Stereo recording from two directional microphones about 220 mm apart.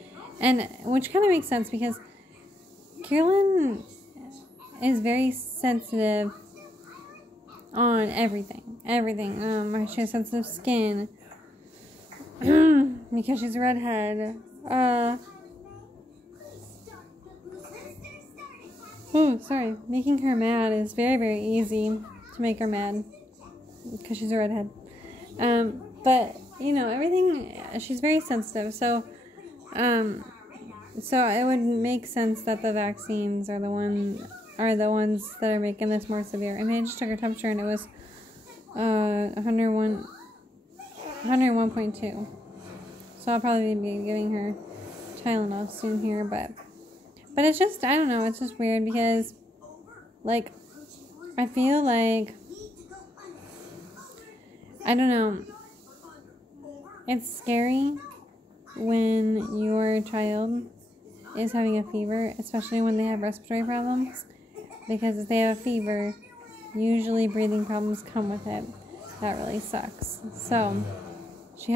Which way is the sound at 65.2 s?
10° right (ahead or behind).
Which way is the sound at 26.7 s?
35° right (ahead or behind).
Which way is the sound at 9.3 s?
30° right (ahead or behind).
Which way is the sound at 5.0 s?
10° right (ahead or behind).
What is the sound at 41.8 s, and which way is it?
Speech, 10° right (ahead or behind).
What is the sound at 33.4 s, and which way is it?
A woman's voice, 30° right (ahead or behind).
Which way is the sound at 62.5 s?
10° right (ahead or behind).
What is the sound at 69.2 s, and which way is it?
A woman's voice, 25° right (ahead or behind).